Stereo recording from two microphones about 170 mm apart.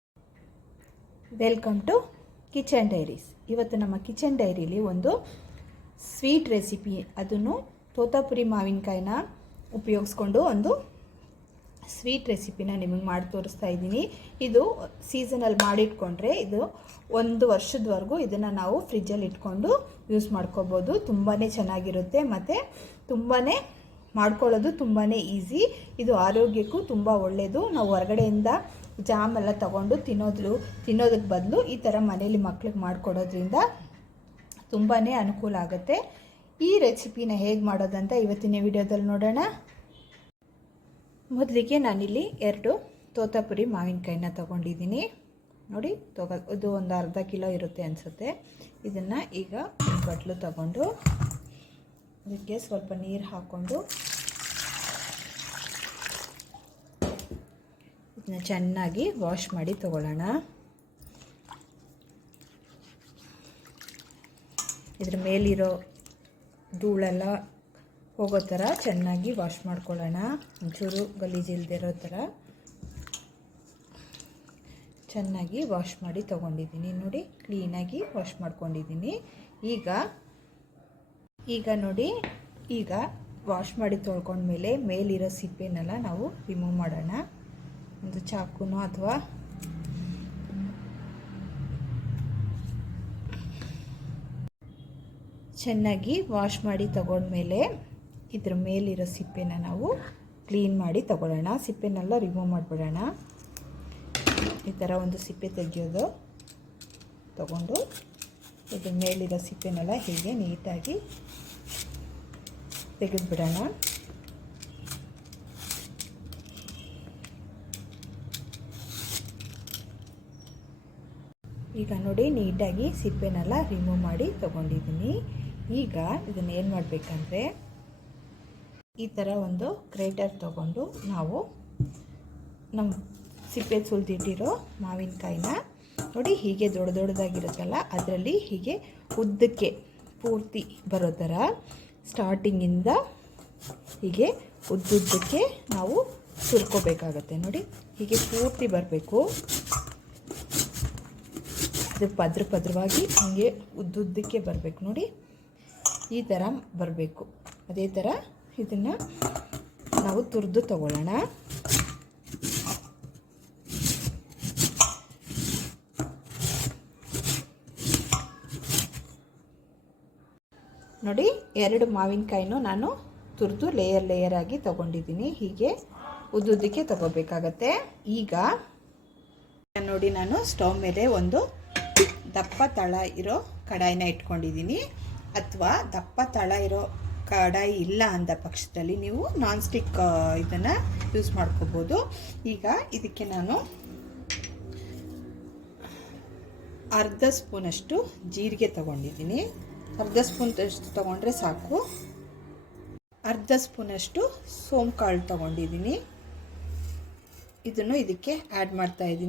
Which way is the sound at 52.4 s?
Centre (ahead or behind).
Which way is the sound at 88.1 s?
15° left (ahead or behind).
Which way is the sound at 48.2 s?
15° left (ahead or behind).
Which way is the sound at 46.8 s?
Centre (ahead or behind).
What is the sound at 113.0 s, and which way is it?
Speech, 15° left (ahead or behind).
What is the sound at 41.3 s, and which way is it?
A woman's voice, 10° left (ahead or behind).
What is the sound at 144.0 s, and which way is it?
Speech, 5° left (ahead or behind).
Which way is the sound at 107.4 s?
20° left (ahead or behind).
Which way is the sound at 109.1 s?
20° left (ahead or behind).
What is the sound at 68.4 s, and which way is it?
Speech, 20° left (ahead or behind).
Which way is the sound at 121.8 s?
10° left (ahead or behind).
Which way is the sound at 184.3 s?
60° left (ahead or behind).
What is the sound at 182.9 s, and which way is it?
A woman's voice, 50° left (ahead or behind).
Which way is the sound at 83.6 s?
15° left (ahead or behind).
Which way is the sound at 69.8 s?
15° left (ahead or behind).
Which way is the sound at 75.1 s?
5° left (ahead or behind).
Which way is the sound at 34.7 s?
15° left (ahead or behind).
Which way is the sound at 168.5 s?
Centre (ahead or behind).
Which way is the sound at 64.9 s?
Centre (ahead or behind).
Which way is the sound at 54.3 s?
Centre (ahead or behind).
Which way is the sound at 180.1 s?
40° left (ahead or behind).